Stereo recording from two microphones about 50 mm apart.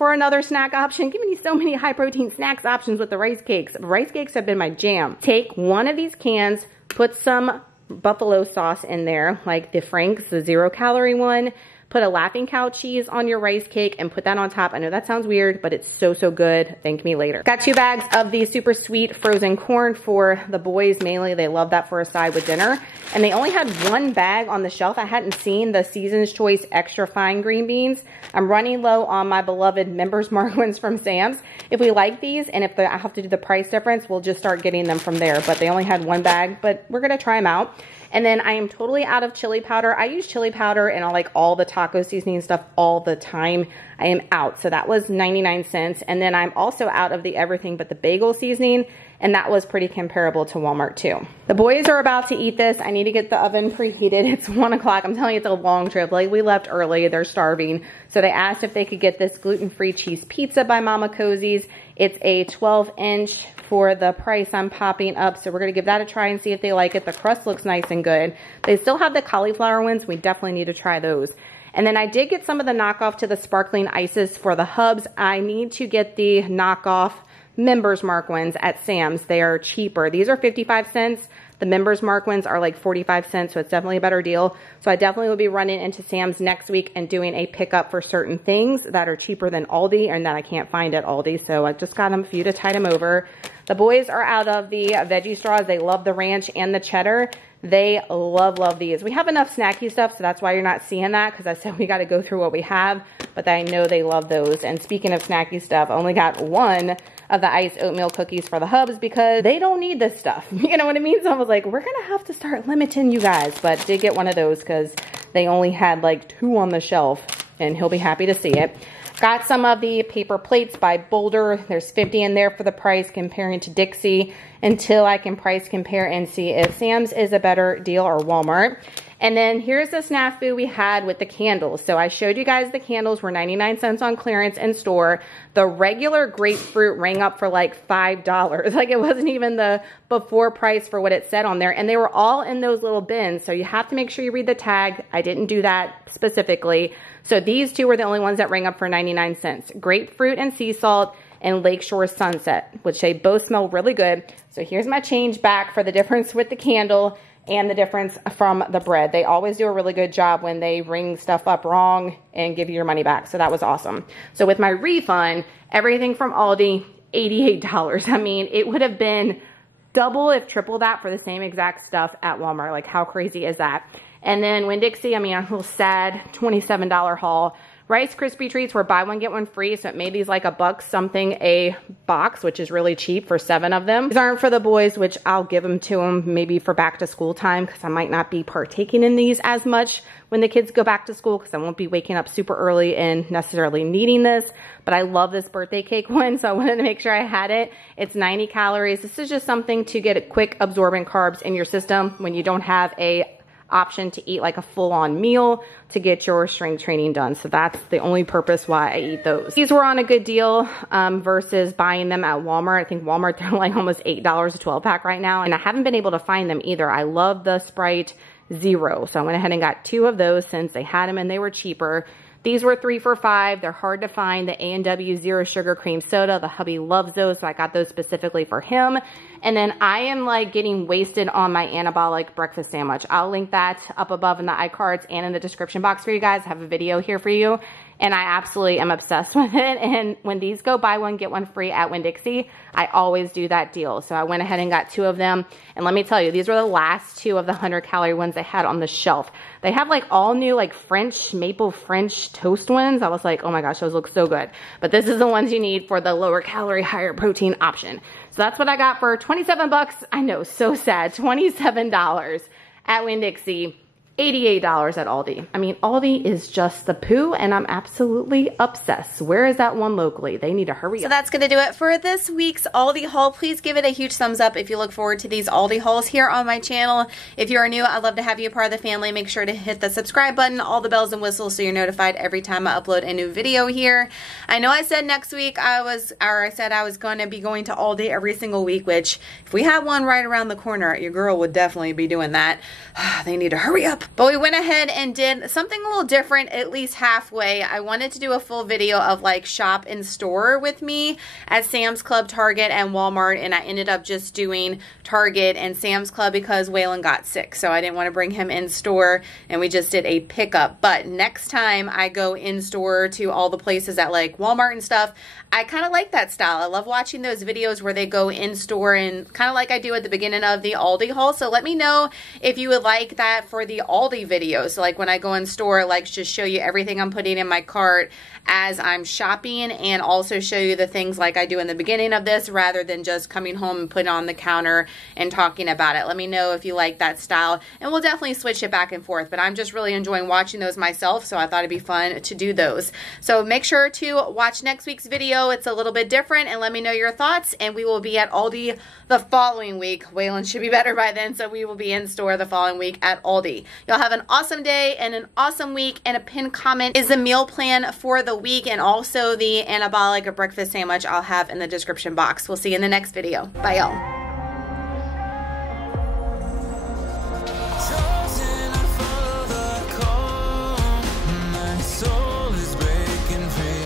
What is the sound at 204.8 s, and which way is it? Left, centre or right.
A woman's voice, right.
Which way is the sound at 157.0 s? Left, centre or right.
Left.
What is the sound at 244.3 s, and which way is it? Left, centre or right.
A woman's voice, right.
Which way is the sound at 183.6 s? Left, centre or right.
Centre.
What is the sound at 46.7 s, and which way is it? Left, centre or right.
A woman's voice, right.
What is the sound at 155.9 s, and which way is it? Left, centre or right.
A woman's voice, right.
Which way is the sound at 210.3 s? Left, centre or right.
Right.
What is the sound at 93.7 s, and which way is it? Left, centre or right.
A woman's voice, right.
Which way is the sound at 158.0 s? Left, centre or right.
Right.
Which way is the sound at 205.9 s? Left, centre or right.
Right.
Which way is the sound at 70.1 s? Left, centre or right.
Right.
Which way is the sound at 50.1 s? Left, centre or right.
Right.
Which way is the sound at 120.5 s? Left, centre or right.
Right.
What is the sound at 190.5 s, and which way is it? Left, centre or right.
A woman's voice, right.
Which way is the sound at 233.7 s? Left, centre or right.
Right.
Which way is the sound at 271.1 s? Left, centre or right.
Centre.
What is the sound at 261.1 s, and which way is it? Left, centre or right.
A woman's voice, centre.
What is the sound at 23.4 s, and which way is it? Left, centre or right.
Chopping, right.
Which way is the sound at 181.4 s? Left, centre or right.
Centre.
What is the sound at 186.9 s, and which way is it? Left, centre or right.
A woman's voice, right.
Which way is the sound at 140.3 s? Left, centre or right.
Right.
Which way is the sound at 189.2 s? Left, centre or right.
Right.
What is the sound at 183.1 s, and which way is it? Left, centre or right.
A woman's voice, right.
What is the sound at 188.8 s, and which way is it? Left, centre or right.
Speech, centre.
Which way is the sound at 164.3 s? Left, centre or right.
Right.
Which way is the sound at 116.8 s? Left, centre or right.
Right.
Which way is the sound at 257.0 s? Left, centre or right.
Right.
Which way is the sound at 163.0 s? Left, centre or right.
Right.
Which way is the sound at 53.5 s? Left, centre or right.
Right.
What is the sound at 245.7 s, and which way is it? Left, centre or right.
Speech, centre.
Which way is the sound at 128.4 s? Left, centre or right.
Centre.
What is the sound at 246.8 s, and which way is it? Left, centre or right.
A woman's voice, centre.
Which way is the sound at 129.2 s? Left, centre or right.
Right.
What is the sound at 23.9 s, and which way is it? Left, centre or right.
A woman's voice, right.